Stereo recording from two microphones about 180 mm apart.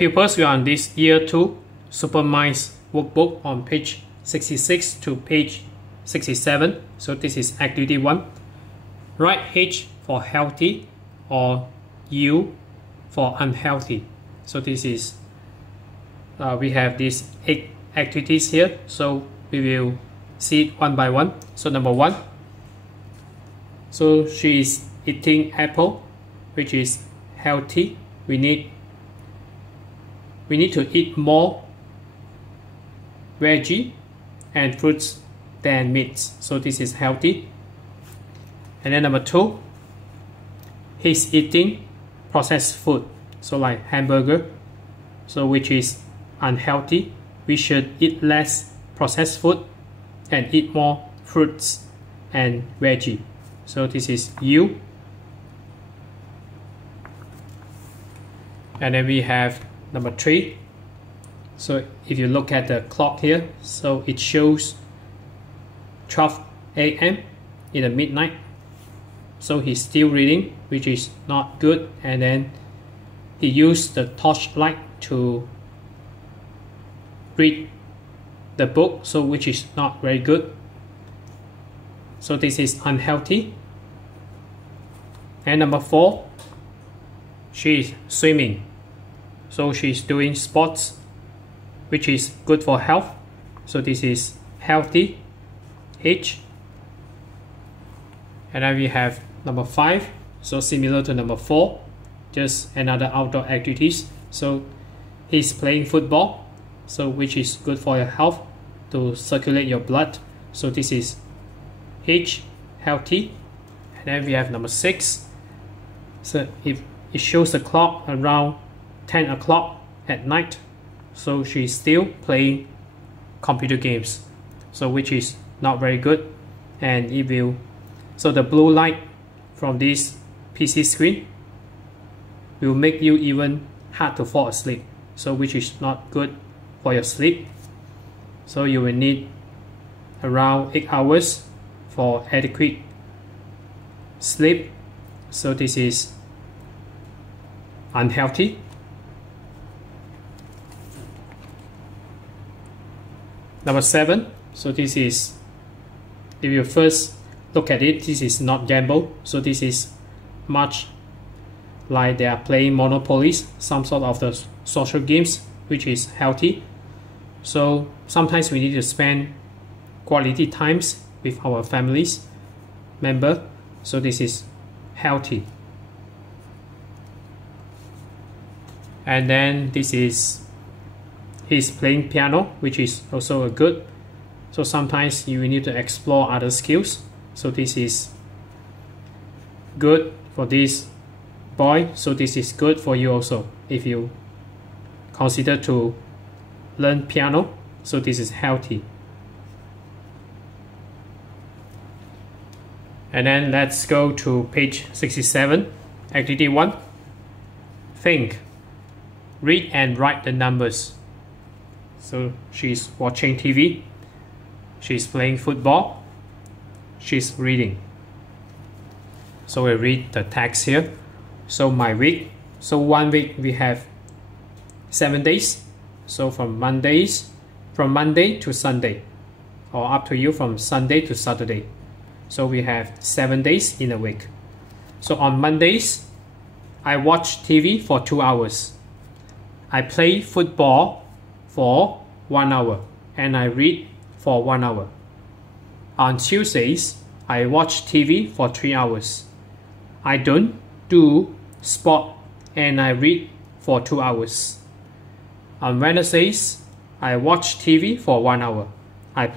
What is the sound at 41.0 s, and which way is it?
Speech, 20° left (ahead or behind).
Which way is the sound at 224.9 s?
20° left (ahead or behind).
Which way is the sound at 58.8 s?
5° left (ahead or behind).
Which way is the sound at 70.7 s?
25° left (ahead or behind).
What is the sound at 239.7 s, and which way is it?
Speech, 15° left (ahead or behind).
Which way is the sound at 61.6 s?
20° left (ahead or behind).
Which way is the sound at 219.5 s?
10° left (ahead or behind).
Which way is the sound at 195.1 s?
15° left (ahead or behind).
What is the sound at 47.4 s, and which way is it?
Speech, 15° left (ahead or behind).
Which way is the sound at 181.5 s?
15° left (ahead or behind).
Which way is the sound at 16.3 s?
Centre (ahead or behind).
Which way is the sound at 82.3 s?
25° left (ahead or behind).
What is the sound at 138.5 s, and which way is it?
Speech, 20° left (ahead or behind).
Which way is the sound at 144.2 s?
15° left (ahead or behind).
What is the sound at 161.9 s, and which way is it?
Speech, 20° left (ahead or behind).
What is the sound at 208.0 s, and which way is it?
Speech, 5° left (ahead or behind).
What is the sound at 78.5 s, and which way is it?
Speech, 25° left (ahead or behind).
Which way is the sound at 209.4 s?
5° left (ahead or behind).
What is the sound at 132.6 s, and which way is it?
A man's voice, 15° left (ahead or behind).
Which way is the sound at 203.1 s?
5° right (ahead or behind).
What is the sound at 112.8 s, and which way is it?
Speech, 25° left (ahead or behind).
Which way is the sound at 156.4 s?
20° left (ahead or behind).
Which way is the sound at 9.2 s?
25° left (ahead or behind).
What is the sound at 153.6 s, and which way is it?
Speech, 10° left (ahead or behind).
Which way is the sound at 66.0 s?
25° left (ahead or behind).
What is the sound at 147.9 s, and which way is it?
Speech, 20° left (ahead or behind).